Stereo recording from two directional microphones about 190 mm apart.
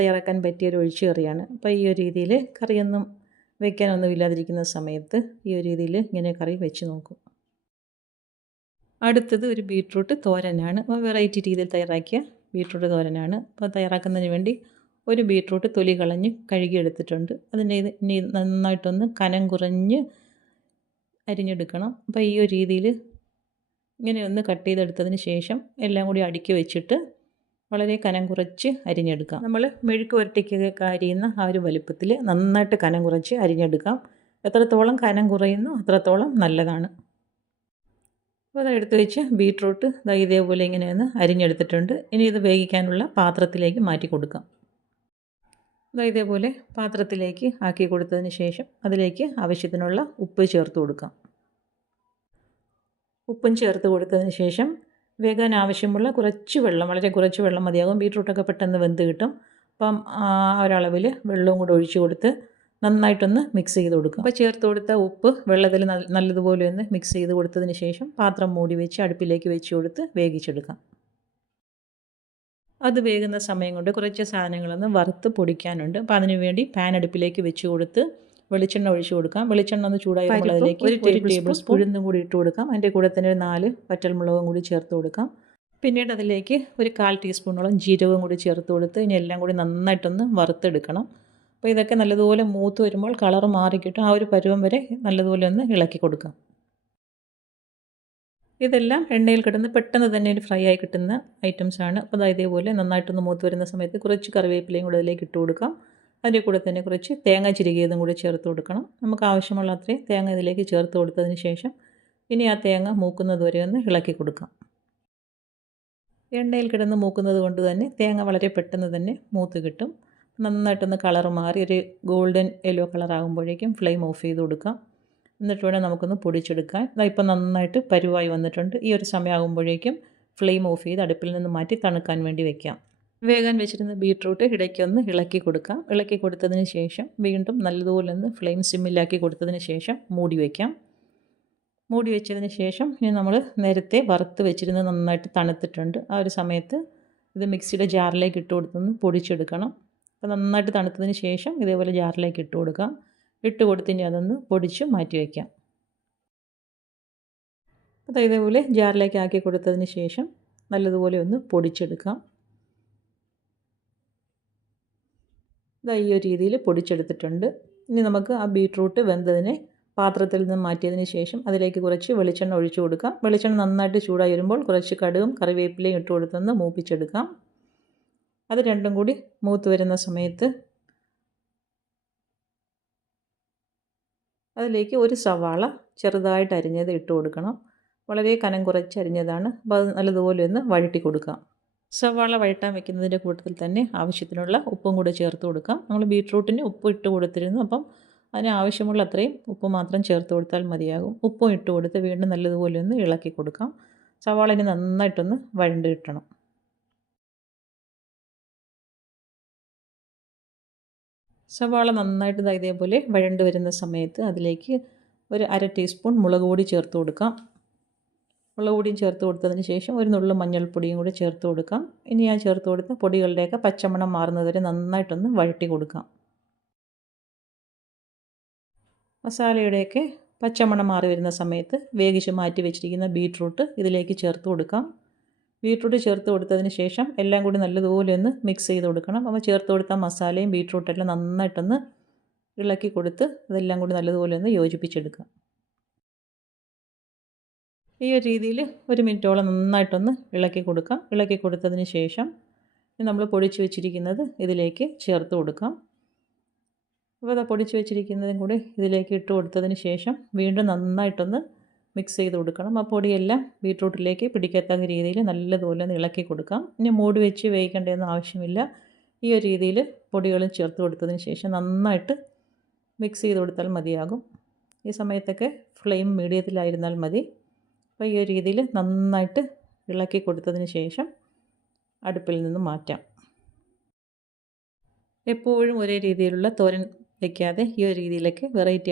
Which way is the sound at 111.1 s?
30° right (ahead or behind).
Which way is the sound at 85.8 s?
45° right (ahead or behind).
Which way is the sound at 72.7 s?
45° right (ahead or behind).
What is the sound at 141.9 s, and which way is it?
Speech, 35° right (ahead or behind).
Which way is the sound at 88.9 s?
40° right (ahead or behind).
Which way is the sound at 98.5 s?
35° right (ahead or behind).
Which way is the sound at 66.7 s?
40° right (ahead or behind).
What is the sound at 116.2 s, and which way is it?
Speech, 40° right (ahead or behind).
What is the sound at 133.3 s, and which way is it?
Speech, 45° right (ahead or behind).